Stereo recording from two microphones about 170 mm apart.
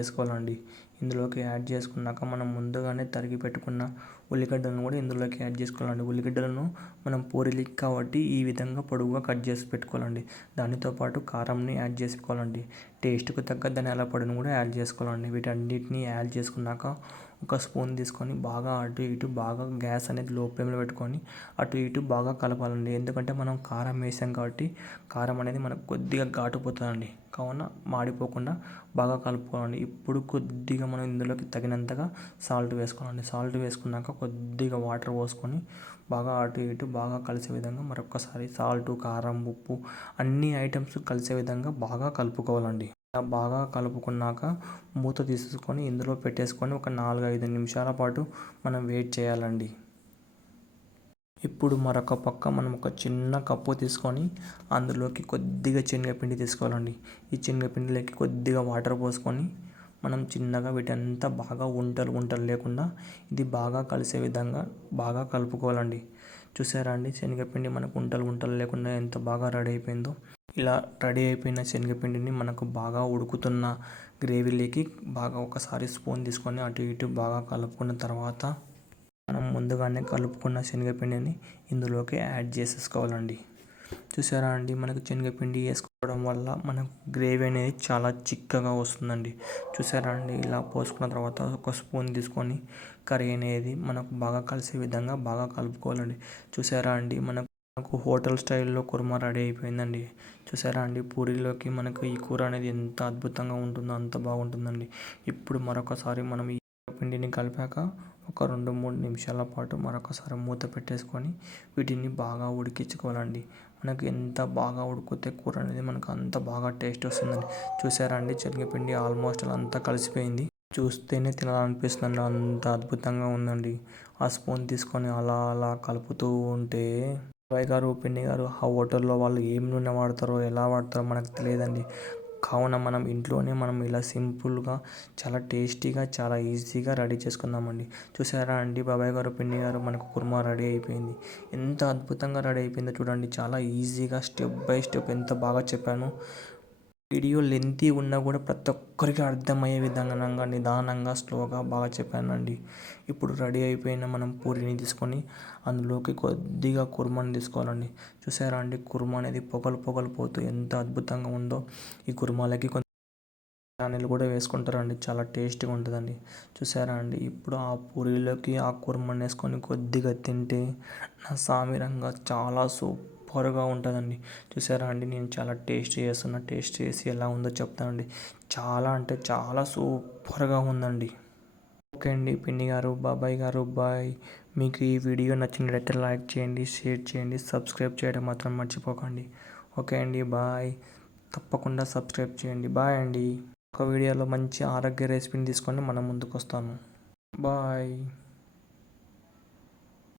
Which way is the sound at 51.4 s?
25° left (ahead or behind).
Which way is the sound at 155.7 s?
20° left (ahead or behind).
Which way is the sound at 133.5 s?
10° left (ahead or behind).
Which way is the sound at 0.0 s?
20° left (ahead or behind).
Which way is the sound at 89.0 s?
5° left (ahead or behind).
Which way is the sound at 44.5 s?
20° left (ahead or behind).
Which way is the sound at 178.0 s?
15° left (ahead or behind).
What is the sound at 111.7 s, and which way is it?
Speech, 15° left (ahead or behind).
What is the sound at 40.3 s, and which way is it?
Speech, 15° left (ahead or behind).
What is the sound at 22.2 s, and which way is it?
Speech, 20° left (ahead or behind).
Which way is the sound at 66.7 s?
15° left (ahead or behind).